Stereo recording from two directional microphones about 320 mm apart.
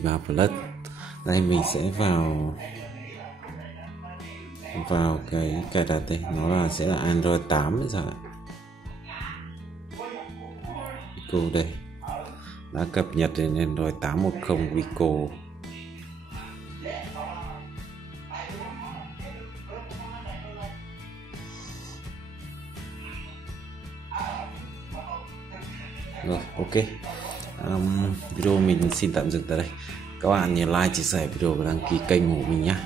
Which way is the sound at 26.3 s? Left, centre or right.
Centre.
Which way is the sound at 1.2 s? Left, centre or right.
Centre.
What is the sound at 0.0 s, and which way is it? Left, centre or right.
Speech, centre.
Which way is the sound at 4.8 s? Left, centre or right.
Centre.